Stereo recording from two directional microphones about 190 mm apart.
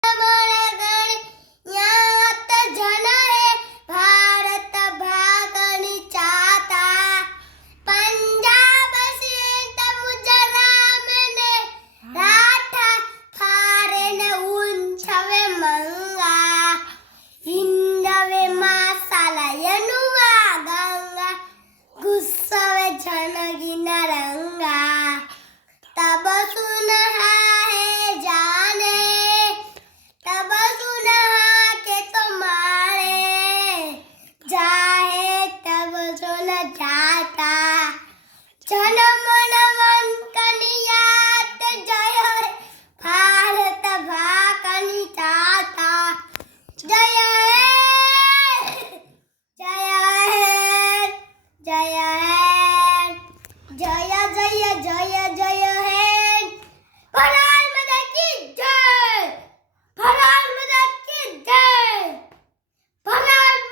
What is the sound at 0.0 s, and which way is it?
Child singing, 20° right (ahead or behind).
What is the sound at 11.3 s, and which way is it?
Child singing, 15° right (ahead or behind).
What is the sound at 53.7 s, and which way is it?
Child singing, 15° right (ahead or behind).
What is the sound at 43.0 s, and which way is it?
Child singing, 10° right (ahead or behind).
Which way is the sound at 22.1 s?
15° right (ahead or behind).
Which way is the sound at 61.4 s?
10° right (ahead or behind).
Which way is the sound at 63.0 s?
10° right (ahead or behind).